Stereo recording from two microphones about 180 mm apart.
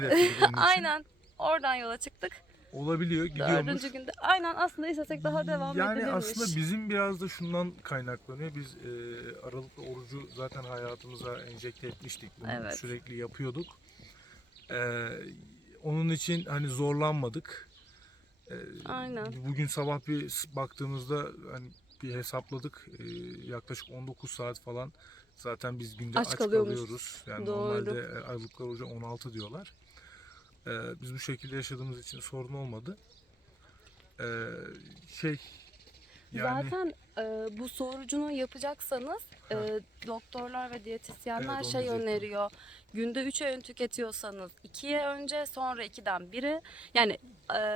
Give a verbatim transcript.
Aynen. Oradan yola çıktık. Olabiliyor. Gidiyormuş. Dördüncü günde. Aynen aslında istesek daha devam yani edilirmiş. Yani aslında bizim biraz da şundan kaynaklanıyor. Biz e, aralıklı orucu zaten hayatımıza enjekte etmiştik. Bunu evet. Sürekli yapıyorduk. E, onun için hani zorlanmadık. E, Aynen. Bugün sabah bir baktığımızda hani bir hesapladık. E, yaklaşık on dokuz saat falan zaten biz günde aç, aç kalıyoruz. Yani doğru. Normalde aralıklı oruca on altı diyorlar. Ee, biz bu şekilde yaşadığımız için sorun olmadı. Ee, şey yani... Zaten e, bu sorucunu yapacaksanız e, doktorlar ve diyetisyenler evet, şey öneriyor. Günde üç öğün tüketiyorsanız ikiye önce, sonra ikiden biri. Yani e,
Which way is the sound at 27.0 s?
20° left (ahead or behind).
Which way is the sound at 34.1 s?
20° left (ahead or behind).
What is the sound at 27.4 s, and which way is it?
Speech, centre (ahead or behind).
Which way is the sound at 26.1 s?
5° right (ahead or behind).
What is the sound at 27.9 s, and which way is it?
Speech, 15° left (ahead or behind).